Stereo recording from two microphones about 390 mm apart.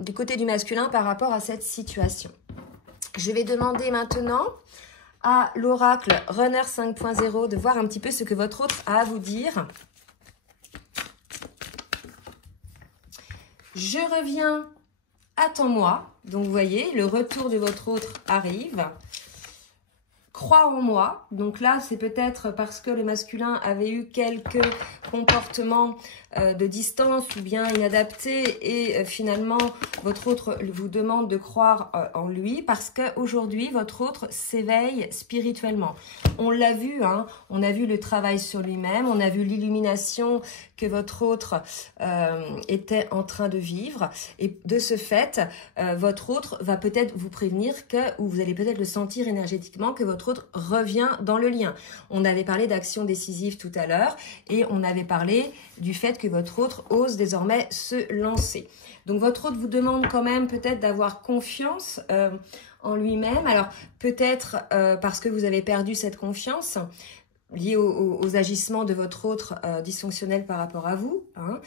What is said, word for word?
du côté du masculin par rapport à cette situation. Je vais demander maintenant à l'oracle Runner cinq point zéro de voir un petit peu ce que votre autre a à vous dire. Je reviens, attends-moi. Donc, vous voyez, le retour de votre autre arrive. Crois en moi. Donc là, c'est peut-être parce que le masculin avait eu quelques comportements euh, de distance ou bien inadaptés et euh, finalement, votre autre vous demande de croire euh, en lui parce qu'aujourd'hui, votre autre s'éveille spirituellement. On l'a vu, hein, on a vu le travail sur lui-même, on a vu l'illumination que votre autre euh, était en train de vivre et de ce fait, euh, votre autre va peut-être vous prévenir que, ou vous allez peut-être le sentir énergétiquement, que votre autre revient dans le lien. On avait parlé d'action décisive tout à l'heure et on avait parlé du fait que votre autre ose désormais se lancer. Donc votre autre vous demande quand même peut-être d'avoir confiance euh, en lui-même. Alors peut-être euh, parce que vous avez perdu cette confiance liée aux, aux, aux agissements de votre autre euh, dysfonctionnel par rapport à vous. Hein.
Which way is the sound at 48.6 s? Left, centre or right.
Centre.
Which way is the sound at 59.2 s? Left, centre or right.
Left.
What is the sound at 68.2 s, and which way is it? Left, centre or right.
Speech, centre.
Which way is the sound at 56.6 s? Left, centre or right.
Centre.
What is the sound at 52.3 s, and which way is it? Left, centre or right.
Speech, centre.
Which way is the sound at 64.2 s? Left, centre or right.
Centre.